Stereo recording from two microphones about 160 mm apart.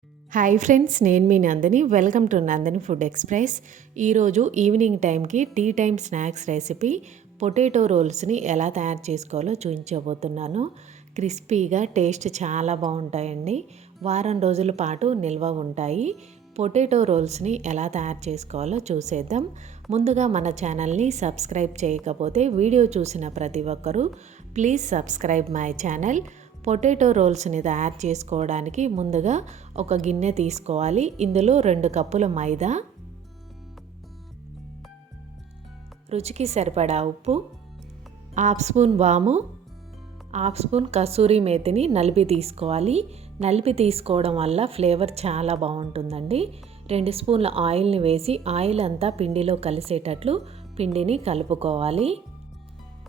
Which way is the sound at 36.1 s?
40° right (ahead or behind).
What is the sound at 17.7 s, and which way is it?
A woman's voice, 45° right (ahead or behind).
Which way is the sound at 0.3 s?
55° right (ahead or behind).